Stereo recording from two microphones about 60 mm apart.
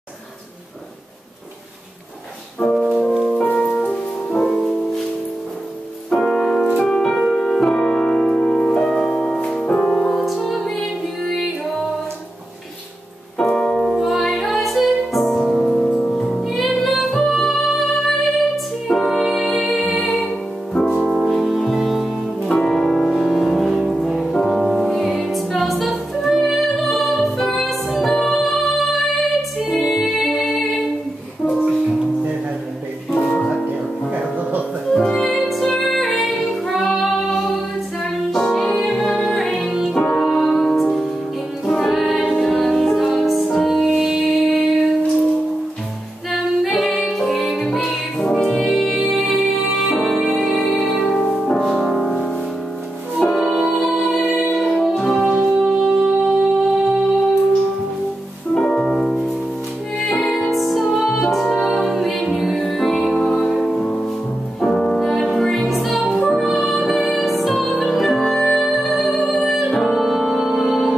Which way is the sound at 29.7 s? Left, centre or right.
Centre.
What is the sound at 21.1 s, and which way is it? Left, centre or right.
Music, centre.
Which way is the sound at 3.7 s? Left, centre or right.
Centre.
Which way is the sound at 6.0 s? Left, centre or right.
Centre.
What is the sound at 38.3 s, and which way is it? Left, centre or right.
Music, centre.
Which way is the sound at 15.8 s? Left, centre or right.
Centre.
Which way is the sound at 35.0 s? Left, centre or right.
Centre.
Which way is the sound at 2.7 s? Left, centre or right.
Centre.